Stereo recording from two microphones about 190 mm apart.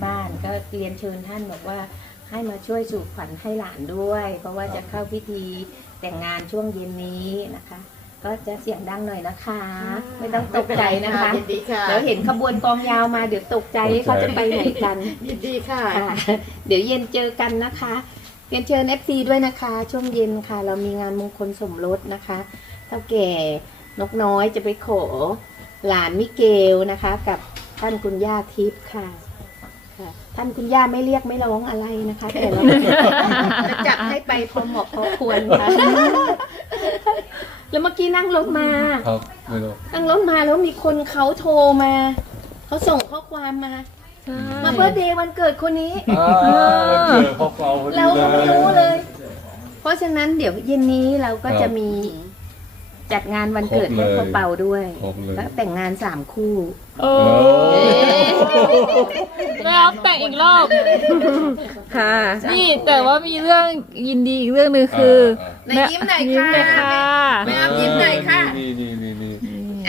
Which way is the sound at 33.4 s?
Centre (ahead or behind).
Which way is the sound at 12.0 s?
20° left (ahead or behind).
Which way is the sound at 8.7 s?
15° left (ahead or behind).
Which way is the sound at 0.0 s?
25° left (ahead or behind).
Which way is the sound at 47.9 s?
20° left (ahead or behind).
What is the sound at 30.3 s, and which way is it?
A woman's voice, 25° left (ahead or behind).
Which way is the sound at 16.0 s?
25° left (ahead or behind).